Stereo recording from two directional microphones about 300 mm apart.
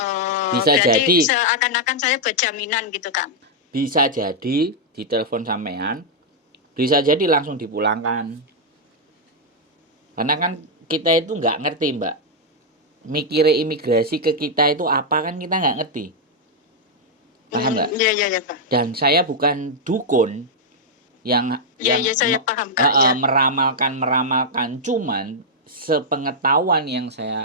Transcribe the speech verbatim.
Oh, bisa jadi seakan-akan saya buat jaminan gitu kan. Bisa jadi ditelepon sampean, bisa jadi langsung dipulangkan. Karena kan kita itu nggak ngerti, Mbak. Mikirnya imigrasi ke kita itu apa kan kita nggak ngerti. Paham nggak? Iya, iya, iya, Pak. Dan saya bukan dukun yang ya, yang ya, saya paham, Kak, uh, ya. meramalkan meramalkan, cuman sepengetahuan yang saya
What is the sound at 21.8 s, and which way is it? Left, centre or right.
Speech, left.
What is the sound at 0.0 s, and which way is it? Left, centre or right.
Sheep, left.